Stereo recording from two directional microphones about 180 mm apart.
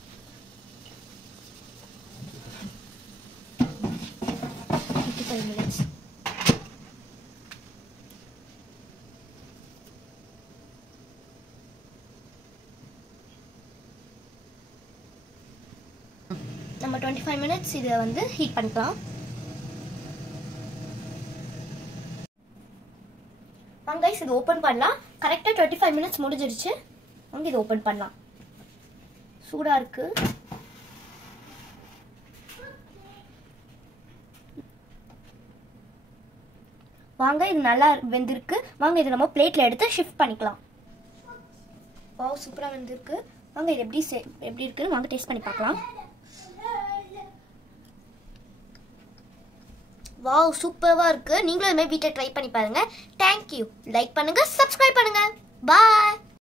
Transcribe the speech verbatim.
thirty-five minutes. நம்ம twenty-five minutes இத வந்து ஹீட் பண்ணிக்கலாம். வாங்க गाइस இது ஓபன் பண்ணலாம். கரெக்ட்டா twenty-five minutes முடிஞ்சிருச்சு. வாங்க இது ஓபன் பண்ணலாம். சூடா இருக்கு. வாங்க இது நல்லா வெந்திருக்கு. வாங்க இத நம்ம பிளேட்ல எடுத்து ஷிஃப்ட் பண்ணிக்கலாம். வாவ் சூப்பரா வெந்திருக்கு. வாங்க இது எப்படி எப்படி இருக்குன்னு வாங்க டேஸ்ட் பண்ணி பார்க்கலாம். வாவ் சூப்பரா இருக்கு. நீங்களும் இதை வீட்ல ட்ரை பண்ணி பாருங்க. Thank you. லைக் பண்ணுங்க, Subscribe பண்ணுங்க. Bye.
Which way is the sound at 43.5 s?
20° right (ahead or behind).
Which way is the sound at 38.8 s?
10° right (ahead or behind).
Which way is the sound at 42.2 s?
Centre (ahead or behind).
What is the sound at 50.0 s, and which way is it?
A child's voice, centre (ahead or behind).